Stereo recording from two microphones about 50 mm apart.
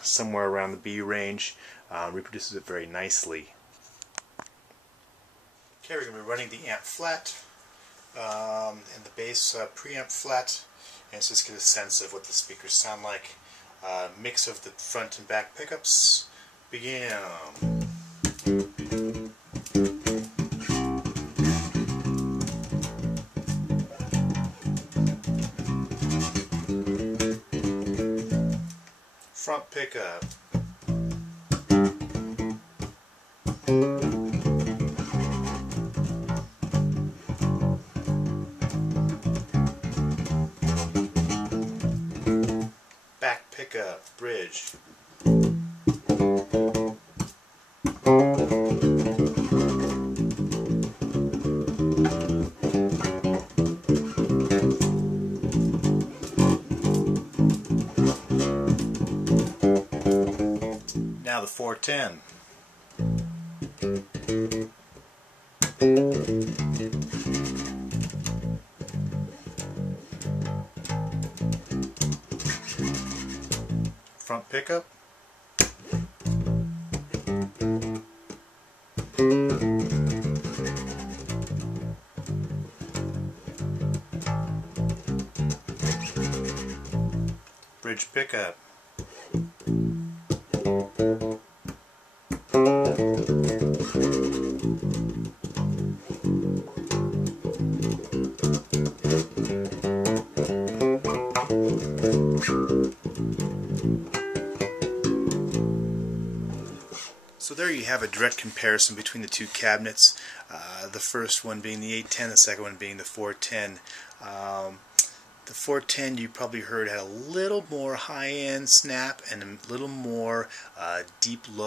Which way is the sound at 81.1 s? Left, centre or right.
Left.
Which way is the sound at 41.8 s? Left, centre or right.
Centre.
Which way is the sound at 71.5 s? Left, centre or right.
Left.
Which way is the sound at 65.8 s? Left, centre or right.
Left.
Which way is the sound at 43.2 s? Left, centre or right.
Centre.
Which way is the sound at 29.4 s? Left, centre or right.
Centre.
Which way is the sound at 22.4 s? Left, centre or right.
Centre.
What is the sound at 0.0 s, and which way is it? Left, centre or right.
Speech, centre.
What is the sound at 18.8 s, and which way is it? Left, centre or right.
Music, centre.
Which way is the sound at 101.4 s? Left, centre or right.
Left.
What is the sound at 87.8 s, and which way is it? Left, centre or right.
Speech, left.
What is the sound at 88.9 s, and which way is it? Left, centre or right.
Music, left.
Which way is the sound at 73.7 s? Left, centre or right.
Left.